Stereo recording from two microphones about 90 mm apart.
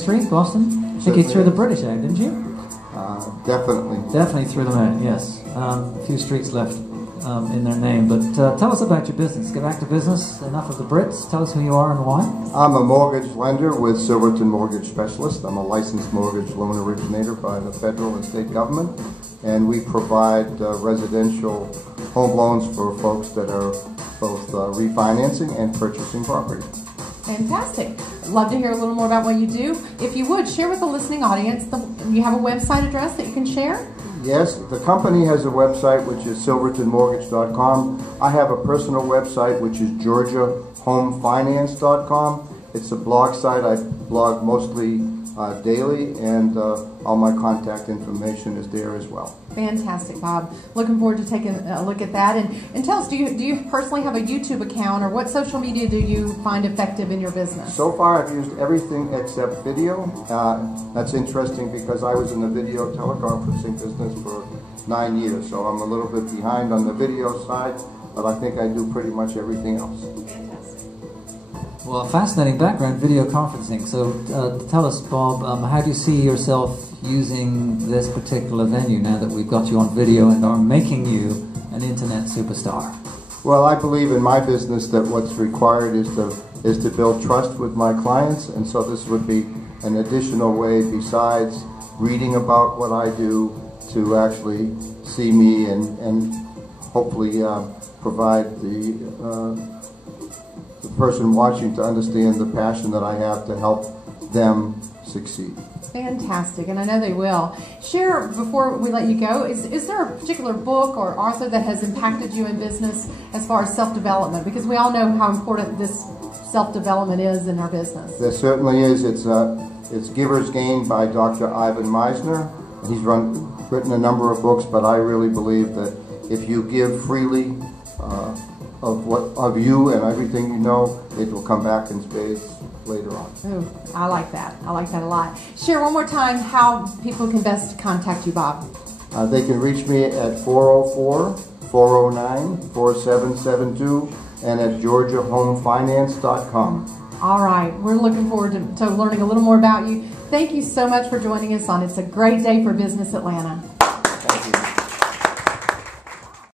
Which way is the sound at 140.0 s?
15° right (ahead or behind).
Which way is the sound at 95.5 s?
10° right (ahead or behind).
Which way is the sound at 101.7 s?
15° right (ahead or behind).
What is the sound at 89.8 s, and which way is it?
Speech, 15° right (ahead or behind).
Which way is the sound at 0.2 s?
10° right (ahead or behind).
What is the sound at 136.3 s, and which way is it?
Speech, 10° right (ahead or behind).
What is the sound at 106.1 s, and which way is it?
Speech, 15° right (ahead or behind).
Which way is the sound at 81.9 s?
15° right (ahead or behind).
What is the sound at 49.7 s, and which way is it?
Speech, 10° right (ahead or behind).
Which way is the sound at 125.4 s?
65° right (ahead or behind).